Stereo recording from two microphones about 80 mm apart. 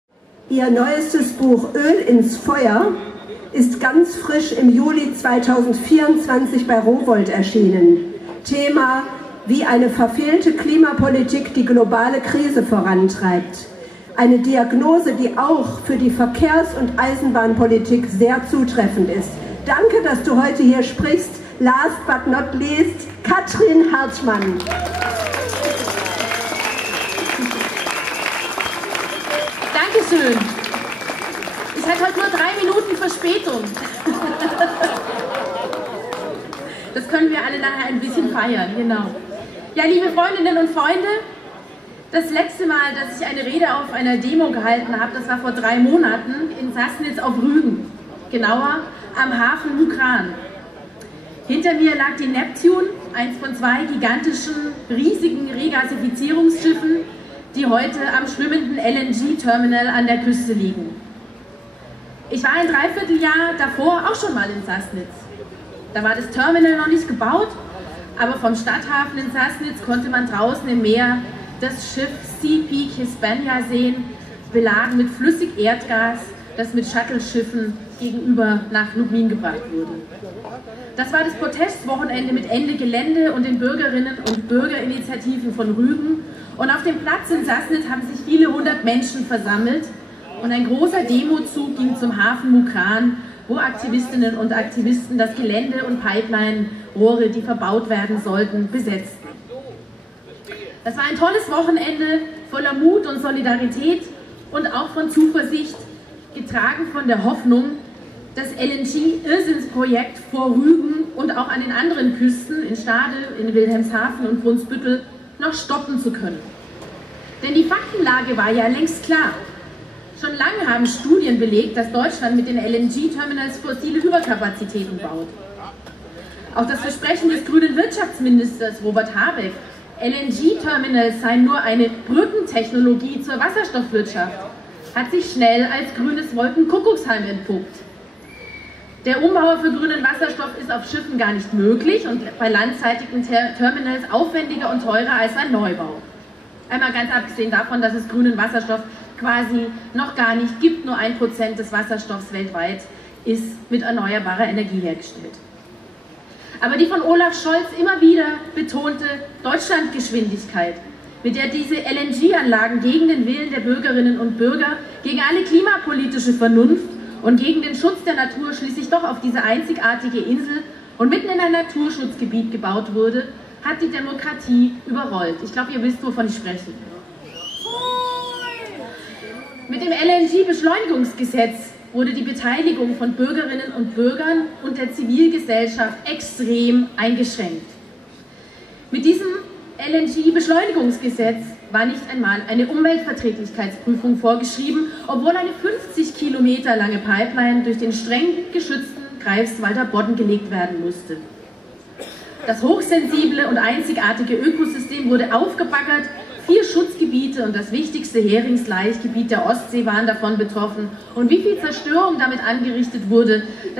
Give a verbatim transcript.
Ihr neuestes Buch Öl ins Feuer ist ganz frisch im Juli zweitausendvierundzwanzig bei Rowohlt erschienen. Thema: Wie eine verfehlte Klimapolitik die globale Krise vorantreibt. Eine Diagnose, die auch für die Verkehrs- und Eisenbahnpolitik sehr zutreffend ist. Danke, dass du heute hier sprichst. Last but not least, Katrin Hartmann. Dankeschön. Ich hatte heute nur drei Minuten Verspätung. Das können wir alle nachher ein bisschen feiern, genau. Ja, liebe Freundinnen und Freunde, das letzte Mal, dass ich eine Rede auf einer Demo gehalten habe, das war vor drei Monaten in Sassnitz auf Rügen, genauer am Hafen Mukran. Hinter mir lag die Neptune, eins von zwei gigantischen, riesigen Regasifizierungsschiffen, die heute am schwimmenden L N G-Terminal an der Küste liegen. Ich war ein Dreivierteljahr davor auch schon mal in Sassnitz. Da war das Terminal noch nicht gebaut, aber vom Stadthafen in Sassnitz konnte man draußen im Meer das Schiff Sea Peak Hispania sehen, beladen mit Flüssigerdgas, das mit Shuttle-Schiffen gegenüber nach Lubmin gebracht wurde. Das war das Protestwochenende mit Ende Gelände und den Bürgerinnen und Bürgerinitiativen von Rügen. Und auf dem Platz in Sassnitz haben sich viele hundert Menschen versammelt und ein großer Demozug ging zum Hafen Mukran, wo Aktivistinnen und Aktivisten das Gelände und Pipeline-Rohre, die verbaut werden sollten, besetzten. Das war ein tolles Wochenende voller Mut und Solidarität und auch von Zuversicht, getragen von der Hoffnung, das L N G-Irrsinnsprojekt vor Rügen und auch an den anderen Küsten, in Stade, in Wilhelmshaven und Brunsbüttel, noch stoppen zu können. Denn die Faktenlage war ja längst klar. Schon lange haben Studien belegt, dass Deutschland mit den L N G-Terminals fossile Überkapazitäten baut. Auch das Versprechen des grünen Wirtschaftsministers Robert Habeck, L N G-Terminals seien nur eine Brückentechnologie zur Wasserstoffwirtschaft, hat sich schnell als grünes Wolkenkuckucksheim entpuppt. Der Umbau für grünen Wasserstoff ist auf Schiffen gar nicht möglich und bei landseitigen Ter Terminals aufwendiger und teurer als ein Neubau. Einmal ganz abgesehen davon, dass es grünen Wasserstoff quasi noch gar nicht gibt, nur ein Prozent des Wasserstoffs weltweit ist mit erneuerbarer Energie hergestellt. Aber die von Olaf Scholz immer wieder betonte Deutschlandgeschwindigkeit, mit der diese L N G-Anlagen gegen den Willen der Bürgerinnen und Bürger, gegen alle klimapolitische Vernunft und gegen den Schutz der Natur schließlich doch auf diese einzigartige Insel und mitten in ein Naturschutzgebiet gebaut wurde, hat die Demokratie überrollt. Ich glaube, ihr wisst, wovon ich spreche. Mit dem L N G-Beschleunigungsgesetz wurde die Beteiligung von Bürgerinnen und Bürgern und der Zivilgesellschaft extrem eingeschränkt. Mit diesem L N G-Beschleunigungsgesetz war nicht einmal eine Umweltverträglichkeitsprüfung vorgeschrieben, obwohl eine fünfzig Kilometer lange Pipeline durch den streng geschützten Greifswalder Bodden gelegt werden musste. Das hochsensible und einzigartige Ökosystem wurde aufgebaggert, vier Schutzgebiete und das wichtigste Heringslaichgebiet der Ostsee waren davon betroffen. Und wie viel Zerstörung damit angerichtet wurde,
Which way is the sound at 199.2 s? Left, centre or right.
Centre.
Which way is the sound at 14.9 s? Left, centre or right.
Centre.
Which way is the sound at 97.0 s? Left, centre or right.
Centre.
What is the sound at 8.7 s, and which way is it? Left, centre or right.
A woman's voice, centre.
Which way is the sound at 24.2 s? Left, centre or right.
Centre.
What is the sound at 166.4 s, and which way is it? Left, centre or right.
A woman's voice, centre.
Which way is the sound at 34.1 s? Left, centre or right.
Centre.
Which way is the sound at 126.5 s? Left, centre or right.
Centre.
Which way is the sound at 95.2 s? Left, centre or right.
Left.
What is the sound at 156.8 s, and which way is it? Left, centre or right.
A woman's voice, centre.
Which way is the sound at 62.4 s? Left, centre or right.
Centre.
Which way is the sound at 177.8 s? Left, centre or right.
Centre.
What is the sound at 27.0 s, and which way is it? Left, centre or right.
Applause, centre.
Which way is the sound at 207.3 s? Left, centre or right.
Centre.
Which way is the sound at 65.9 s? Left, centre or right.
Centre.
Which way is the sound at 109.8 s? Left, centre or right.
Left.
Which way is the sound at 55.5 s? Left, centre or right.
Centre.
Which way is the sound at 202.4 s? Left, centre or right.
Centre.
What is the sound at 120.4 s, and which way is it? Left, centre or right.
A woman's voice, centre.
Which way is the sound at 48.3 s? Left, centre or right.
Centre.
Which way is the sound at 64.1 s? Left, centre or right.
Centre.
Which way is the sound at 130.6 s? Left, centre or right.
Centre.